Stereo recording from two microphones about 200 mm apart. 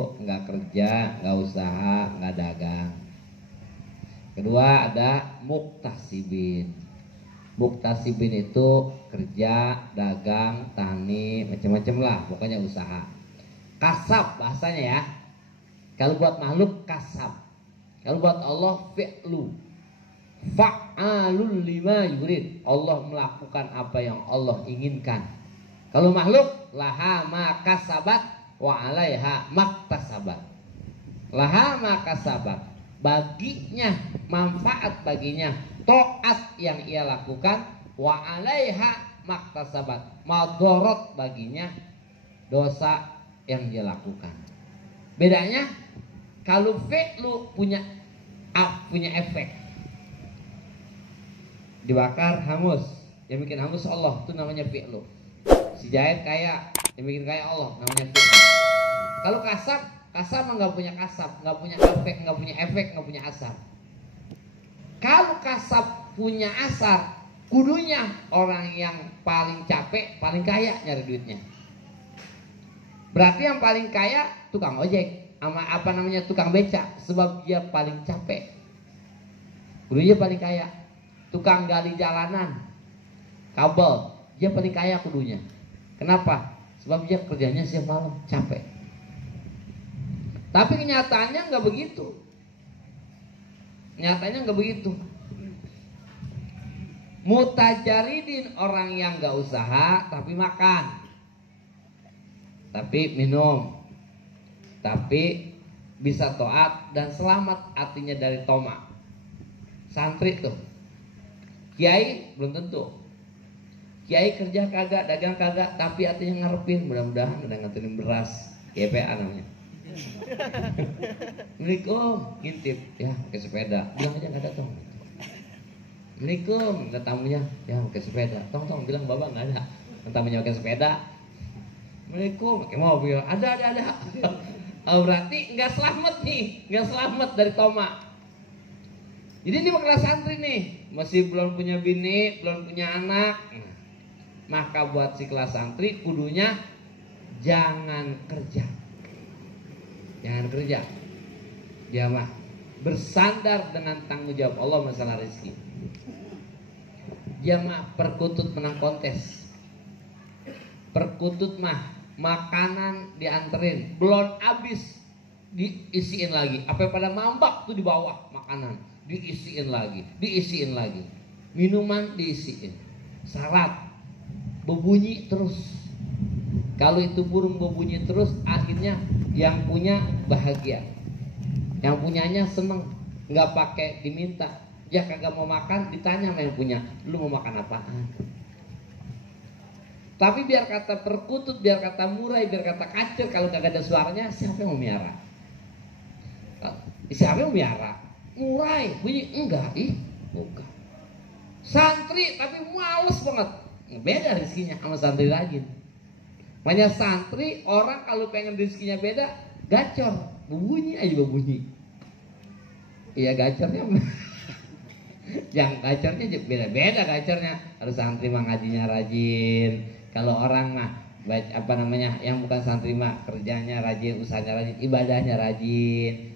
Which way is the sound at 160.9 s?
55° left (ahead or behind).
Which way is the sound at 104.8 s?
55° left (ahead or behind).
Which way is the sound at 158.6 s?
55° left (ahead or behind).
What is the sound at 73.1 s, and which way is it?
Speech, 55° left (ahead or behind).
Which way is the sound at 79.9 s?
55° left (ahead or behind).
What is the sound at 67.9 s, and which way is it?
Speech, 55° left (ahead or behind).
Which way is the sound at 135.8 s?
55° left (ahead or behind).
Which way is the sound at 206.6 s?
55° left (ahead or behind).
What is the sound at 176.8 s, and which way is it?
A man's voice, 55° left (ahead or behind).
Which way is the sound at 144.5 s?
55° left (ahead or behind).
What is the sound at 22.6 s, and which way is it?
A woman's voice, 55° left (ahead or behind).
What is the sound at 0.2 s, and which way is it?
Speech, 55° left (ahead or behind).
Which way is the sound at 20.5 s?
55° left (ahead or behind).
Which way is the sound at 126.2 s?
55° left (ahead or behind).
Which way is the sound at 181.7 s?
55° left (ahead or behind).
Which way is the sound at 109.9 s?
55° left (ahead or behind).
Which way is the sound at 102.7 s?
55° left (ahead or behind).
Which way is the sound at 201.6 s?
55° left (ahead or behind).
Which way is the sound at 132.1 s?
55° left (ahead or behind).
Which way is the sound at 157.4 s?
55° left (ahead or behind).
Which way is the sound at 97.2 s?
55° left (ahead or behind).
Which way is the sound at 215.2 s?
55° left (ahead or behind).